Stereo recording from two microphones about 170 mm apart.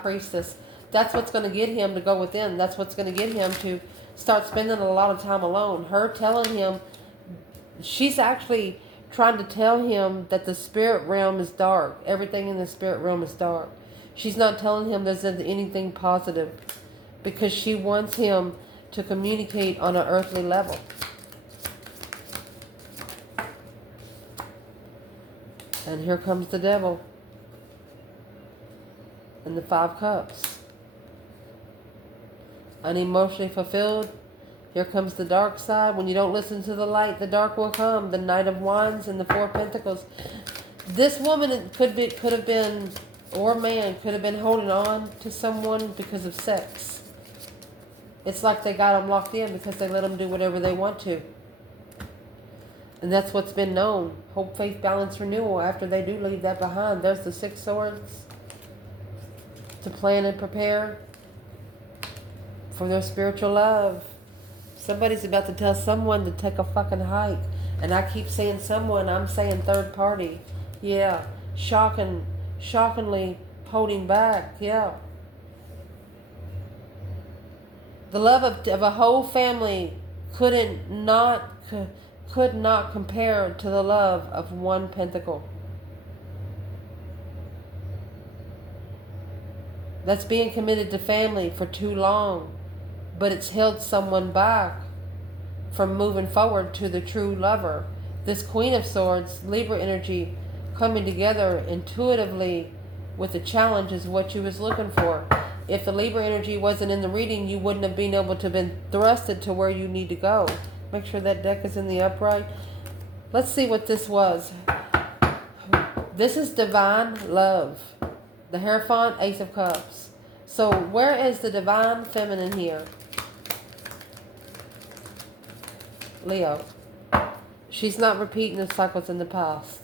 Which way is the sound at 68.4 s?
40° right (ahead or behind).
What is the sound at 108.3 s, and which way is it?
A woman's voice, 30° right (ahead or behind).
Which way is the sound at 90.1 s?
30° right (ahead or behind).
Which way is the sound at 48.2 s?
30° right (ahead or behind).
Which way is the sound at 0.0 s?
30° right (ahead or behind).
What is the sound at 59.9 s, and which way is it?
A woman's voice, 25° right (ahead or behind).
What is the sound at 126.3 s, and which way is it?
A woman's voice, 30° right (ahead or behind).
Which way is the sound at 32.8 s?
30° right (ahead or behind).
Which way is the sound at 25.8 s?
25° right (ahead or behind).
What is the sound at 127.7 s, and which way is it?
Speech, 25° right (ahead or behind).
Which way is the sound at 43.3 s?
30° right (ahead or behind).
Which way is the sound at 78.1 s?
30° right (ahead or behind).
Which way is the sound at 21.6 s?
20° right (ahead or behind).